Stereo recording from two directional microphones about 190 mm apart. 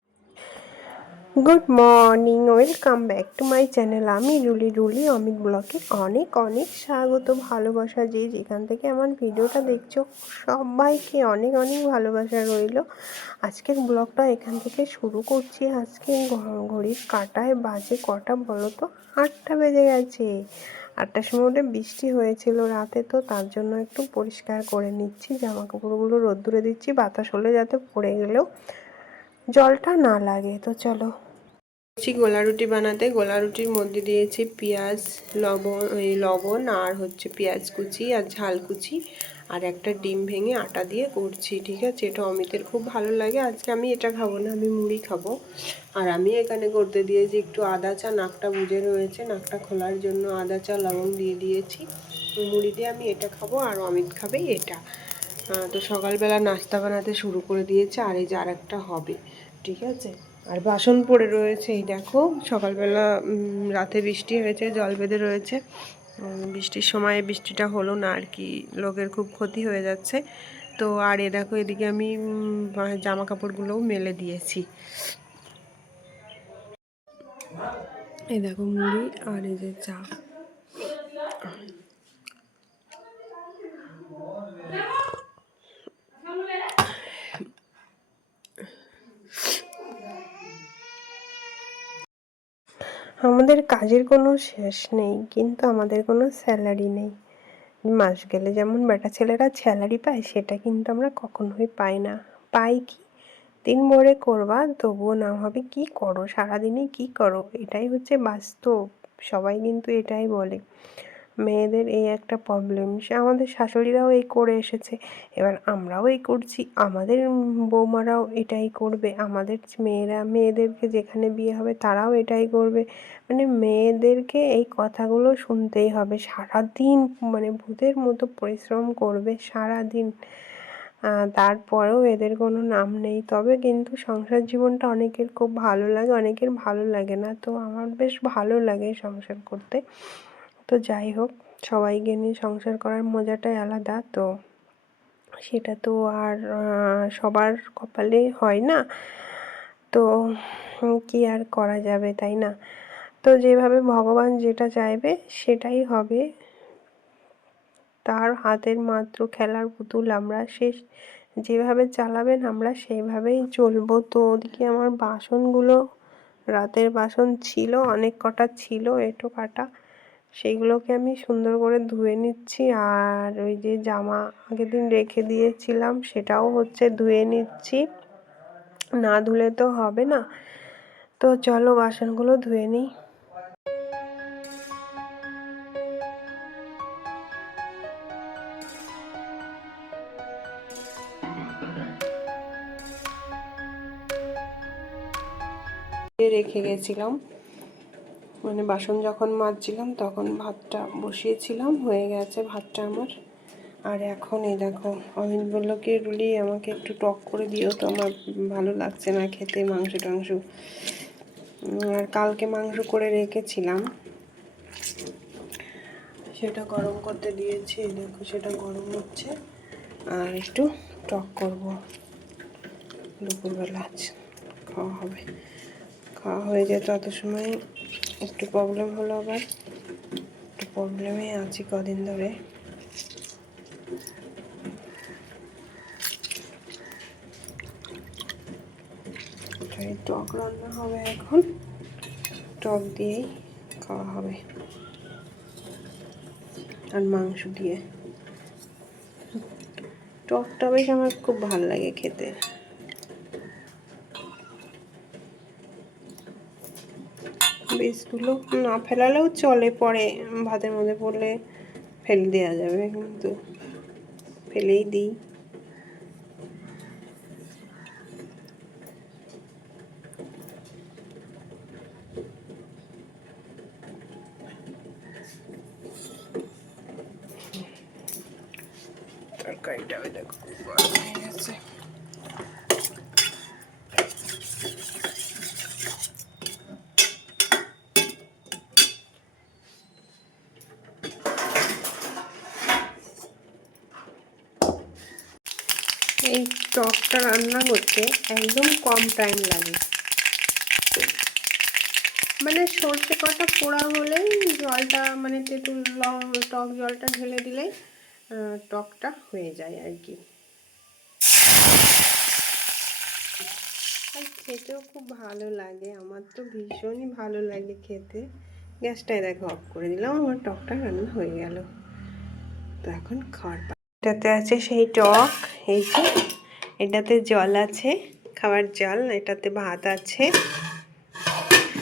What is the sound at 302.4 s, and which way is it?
Speech, 5° right (ahead or behind).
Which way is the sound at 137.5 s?
25° left (ahead or behind).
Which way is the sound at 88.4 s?
5° right (ahead or behind).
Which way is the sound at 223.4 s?
5° right (ahead or behind).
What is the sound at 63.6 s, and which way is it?
Speech, centre (ahead or behind).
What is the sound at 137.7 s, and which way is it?
Speech, 10° left (ahead or behind).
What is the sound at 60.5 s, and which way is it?
Speech, 35° right (ahead or behind).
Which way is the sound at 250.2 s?
Centre (ahead or behind).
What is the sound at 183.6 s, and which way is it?
Music, centre (ahead or behind).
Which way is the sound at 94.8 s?
15° left (ahead or behind).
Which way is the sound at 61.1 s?
5° right (ahead or behind).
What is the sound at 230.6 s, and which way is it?
A woman's voice, centre (ahead or behind).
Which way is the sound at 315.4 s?
Centre (ahead or behind).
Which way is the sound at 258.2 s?
15° right (ahead or behind).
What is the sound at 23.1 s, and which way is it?
Speech, 25° left (ahead or behind).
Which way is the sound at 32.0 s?
Centre (ahead or behind).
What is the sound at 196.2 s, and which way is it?
Speech, 5° left (ahead or behind).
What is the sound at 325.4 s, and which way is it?
Dishes, 5° right (ahead or behind).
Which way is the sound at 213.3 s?
Centre (ahead or behind).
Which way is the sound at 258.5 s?
Centre (ahead or behind).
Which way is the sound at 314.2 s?
10° right (ahead or behind).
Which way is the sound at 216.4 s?
5° left (ahead or behind).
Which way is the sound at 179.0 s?
Centre (ahead or behind).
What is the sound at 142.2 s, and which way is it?
Speech, 10° left (ahead or behind).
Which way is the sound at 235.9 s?
10° left (ahead or behind).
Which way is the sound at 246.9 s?
5° left (ahead or behind).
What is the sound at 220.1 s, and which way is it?
A woman's voice, 5° left (ahead or behind).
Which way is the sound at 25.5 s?
30° left (ahead or behind).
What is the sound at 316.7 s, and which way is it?
Speech, centre (ahead or behind).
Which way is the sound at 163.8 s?
20° left (ahead or behind).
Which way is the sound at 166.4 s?
20° left (ahead or behind).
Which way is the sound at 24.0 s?
25° left (ahead or behind).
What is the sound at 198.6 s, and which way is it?
Speech, 10° left (ahead or behind).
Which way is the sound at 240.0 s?
30° left (ahead or behind).